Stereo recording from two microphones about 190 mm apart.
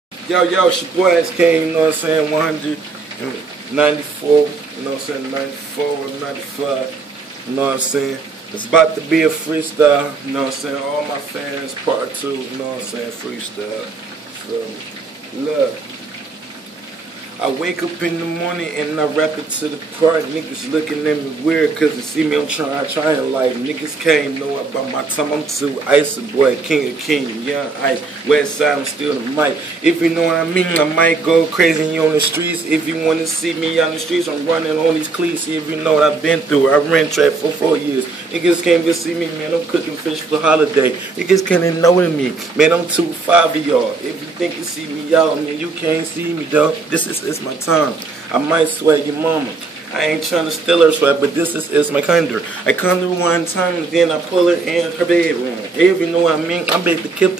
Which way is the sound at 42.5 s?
5° right (ahead or behind).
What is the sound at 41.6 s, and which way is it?
Speech, 15° left (ahead or behind).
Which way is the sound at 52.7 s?
10° left (ahead or behind).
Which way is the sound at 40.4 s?
5° right (ahead or behind).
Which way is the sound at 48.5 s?
10° right (ahead or behind).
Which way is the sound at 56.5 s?
5° right (ahead or behind).